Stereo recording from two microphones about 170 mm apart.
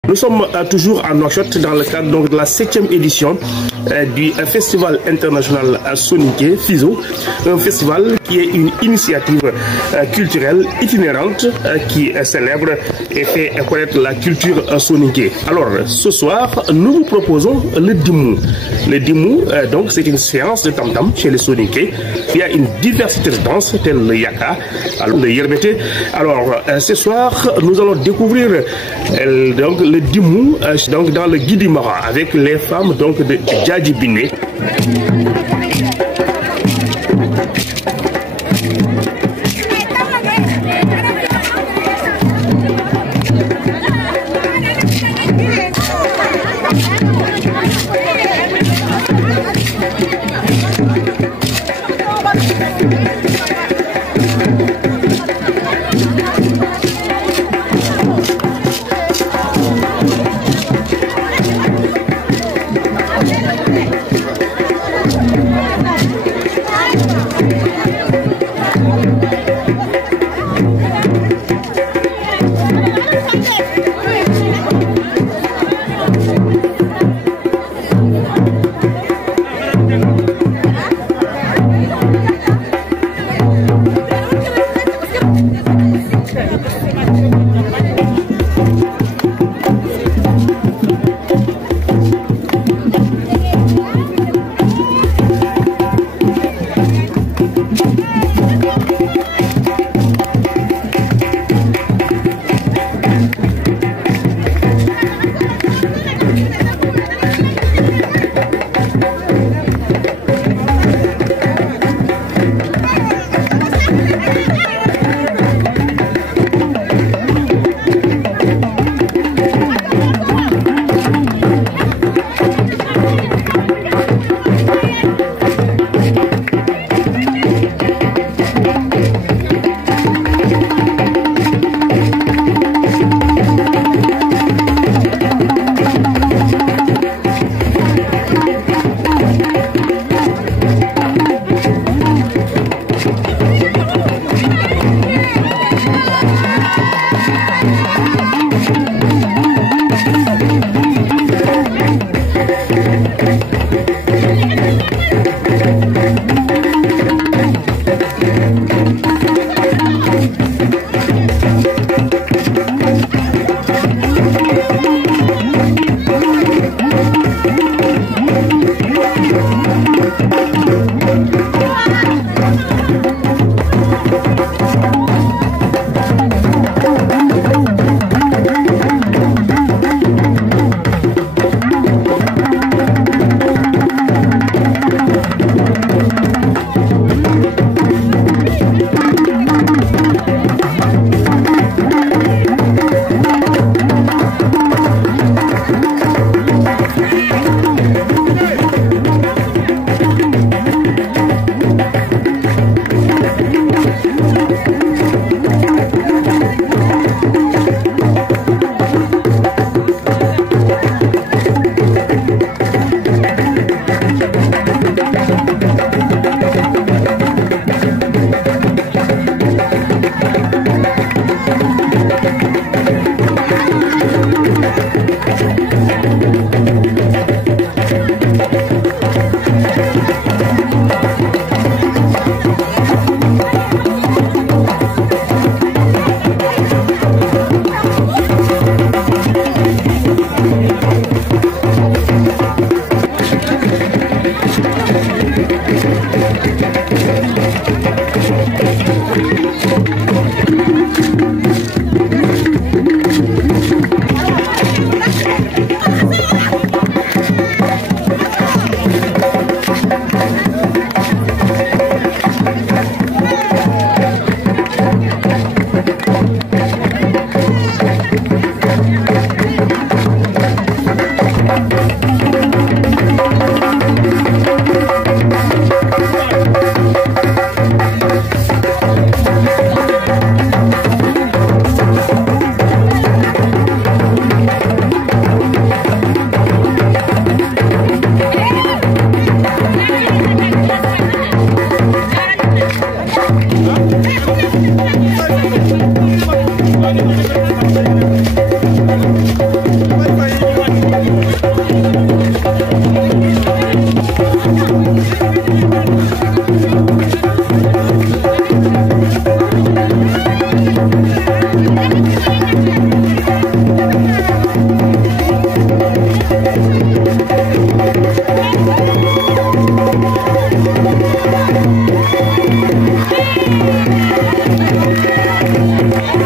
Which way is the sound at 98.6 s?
40° right (ahead or behind).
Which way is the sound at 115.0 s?
80° right.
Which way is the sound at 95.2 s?
35° right (ahead or behind).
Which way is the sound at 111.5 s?
90° right.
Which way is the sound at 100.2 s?
55° right (ahead or behind).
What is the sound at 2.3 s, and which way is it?
Speech, 5° right (ahead or behind).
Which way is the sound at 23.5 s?
5° right (ahead or behind).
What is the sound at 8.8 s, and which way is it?
Speech, 25° right (ahead or behind).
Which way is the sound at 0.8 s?
25° right (ahead or behind).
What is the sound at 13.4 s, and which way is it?
Speech, 5° right (ahead or behind).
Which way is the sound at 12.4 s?
15° right (ahead or behind).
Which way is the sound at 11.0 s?
15° right (ahead or behind).